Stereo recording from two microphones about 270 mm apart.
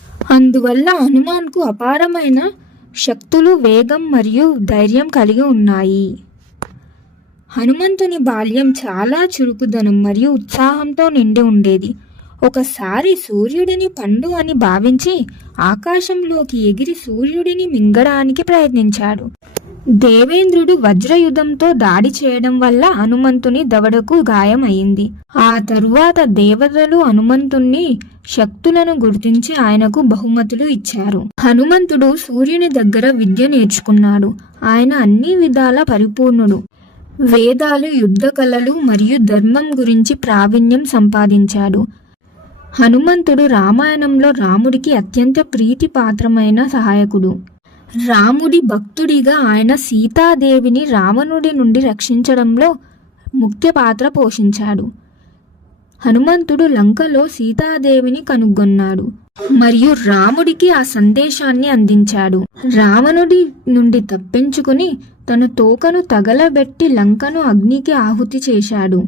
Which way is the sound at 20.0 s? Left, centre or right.
Left.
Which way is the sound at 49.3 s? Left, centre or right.
Left.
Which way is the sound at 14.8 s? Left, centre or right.
Left.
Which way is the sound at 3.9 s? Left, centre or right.
Left.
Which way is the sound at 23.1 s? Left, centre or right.
Left.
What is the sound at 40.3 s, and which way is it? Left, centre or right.
A woman's voice, left.